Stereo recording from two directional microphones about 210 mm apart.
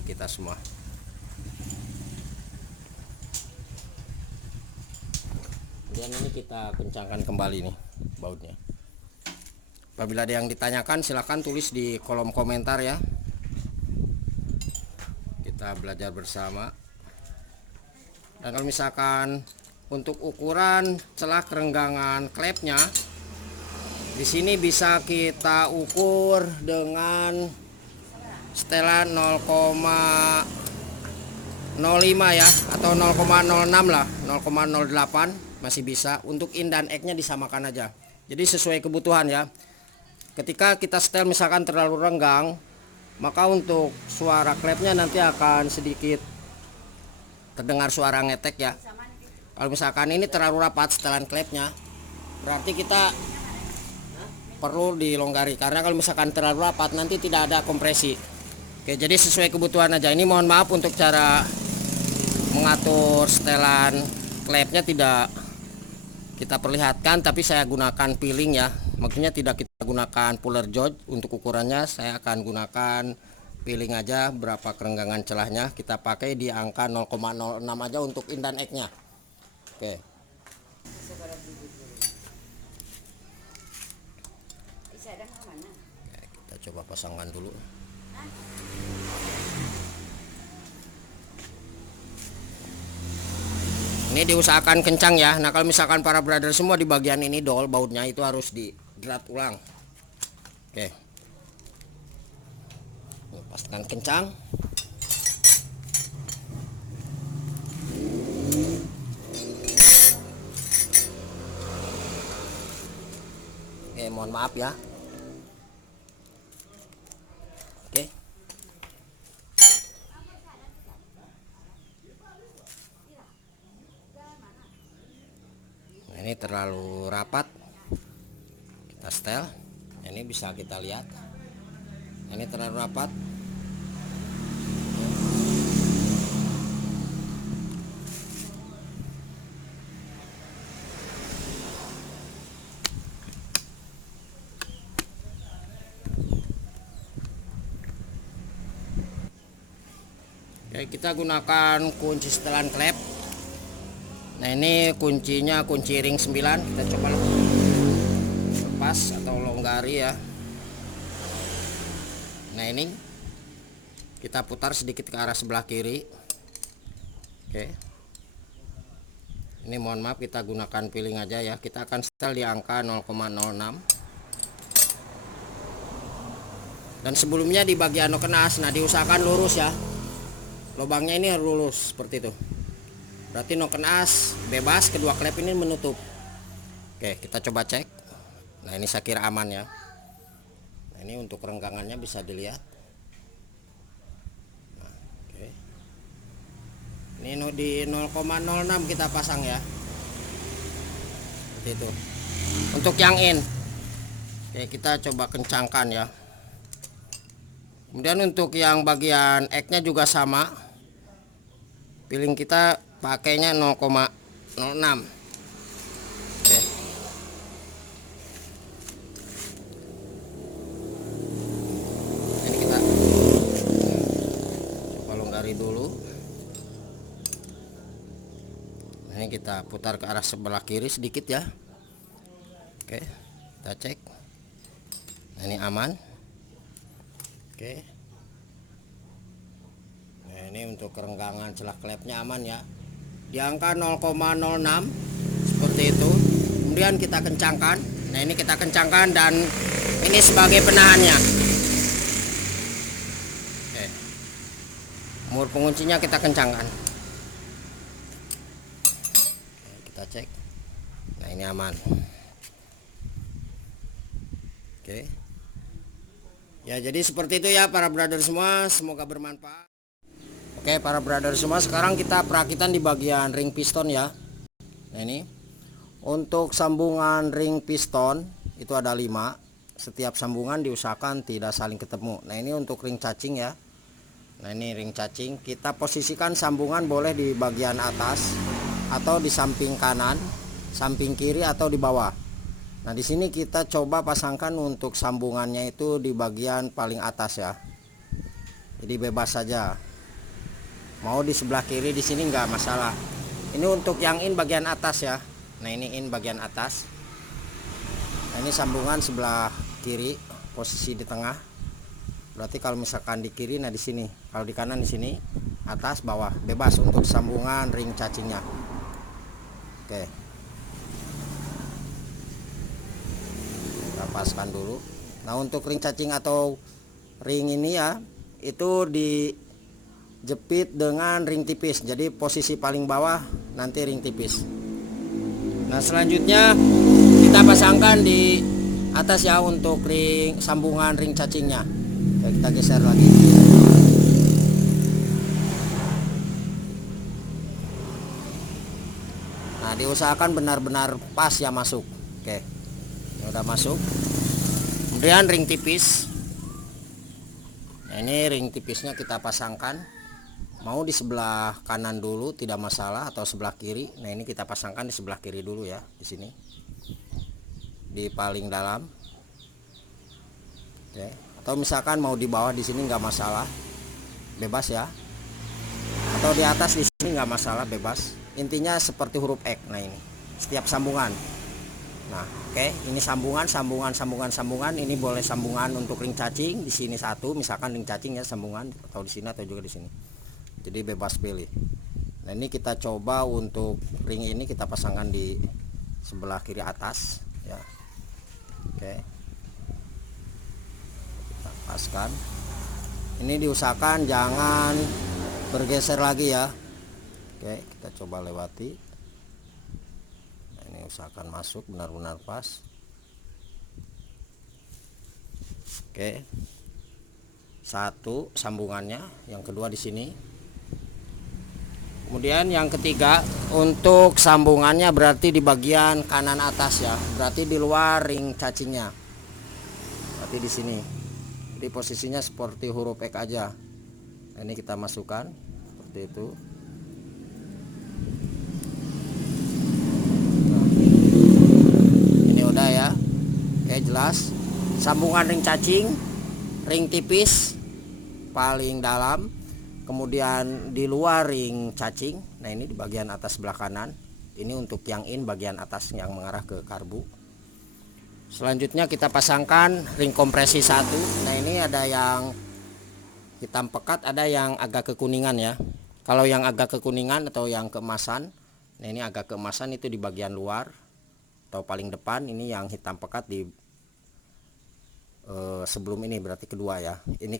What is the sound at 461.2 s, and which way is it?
Speech, 15° left (ahead or behind).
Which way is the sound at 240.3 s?
30° left (ahead or behind).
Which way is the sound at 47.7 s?
50° left (ahead or behind).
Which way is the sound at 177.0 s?
55° left (ahead or behind).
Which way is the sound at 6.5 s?
25° left (ahead or behind).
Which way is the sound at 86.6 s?
40° left (ahead or behind).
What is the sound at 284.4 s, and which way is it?
Speech, centre (ahead or behind).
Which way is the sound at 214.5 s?
40° left (ahead or behind).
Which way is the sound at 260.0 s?
40° left (ahead or behind).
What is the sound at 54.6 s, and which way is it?
Speech, 25° left (ahead or behind).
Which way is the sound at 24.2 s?
60° left (ahead or behind).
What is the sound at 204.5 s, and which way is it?
Speech, 55° left (ahead or behind).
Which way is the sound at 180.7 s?
40° left (ahead or behind).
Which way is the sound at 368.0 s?
20° left (ahead or behind).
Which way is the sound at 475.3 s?
15° left (ahead or behind).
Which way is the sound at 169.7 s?
50° left (ahead or behind).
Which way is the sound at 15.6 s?
60° left (ahead or behind).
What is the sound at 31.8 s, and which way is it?
Speech, 45° left (ahead or behind).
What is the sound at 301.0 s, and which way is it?
Speech, 10° left (ahead or behind).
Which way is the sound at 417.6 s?
10° left (ahead or behind).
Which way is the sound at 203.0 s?
60° left (ahead or behind).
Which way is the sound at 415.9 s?
35° left (ahead or behind).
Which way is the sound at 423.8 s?
60° left (ahead or behind).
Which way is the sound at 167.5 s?
55° left (ahead or behind).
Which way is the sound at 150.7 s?
50° left (ahead or behind).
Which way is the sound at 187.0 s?
45° left (ahead or behind).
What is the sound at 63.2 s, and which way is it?
Speech, 55° left (ahead or behind).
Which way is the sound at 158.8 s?
50° left (ahead or behind).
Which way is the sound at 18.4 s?
55° left (ahead or behind).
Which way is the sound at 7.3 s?
50° left (ahead or behind).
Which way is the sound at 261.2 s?
40° left (ahead or behind).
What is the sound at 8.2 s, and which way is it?
Speech, 30° left (ahead or behind).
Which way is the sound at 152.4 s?
40° left (ahead or behind).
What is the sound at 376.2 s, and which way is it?
Speech, 15° left (ahead or behind).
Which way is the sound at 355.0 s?
45° left (ahead or behind).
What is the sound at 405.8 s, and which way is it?
Speech, 20° left (ahead or behind).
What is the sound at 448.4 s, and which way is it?
Speech, 15° left (ahead or behind).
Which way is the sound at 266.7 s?
35° left (ahead or behind).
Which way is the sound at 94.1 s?
50° left (ahead or behind).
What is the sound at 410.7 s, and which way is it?
Speech, 15° left (ahead or behind).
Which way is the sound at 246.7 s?
45° left (ahead or behind).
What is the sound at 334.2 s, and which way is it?
Speech, 20° left (ahead or behind).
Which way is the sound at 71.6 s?
55° left (ahead or behind).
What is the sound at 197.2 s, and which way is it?
Speech, 40° left (ahead or behind).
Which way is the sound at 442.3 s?
20° left (ahead or behind).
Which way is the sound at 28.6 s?
45° left (ahead or behind).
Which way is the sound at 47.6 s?
50° left (ahead or behind).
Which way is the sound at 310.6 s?
15° left (ahead or behind).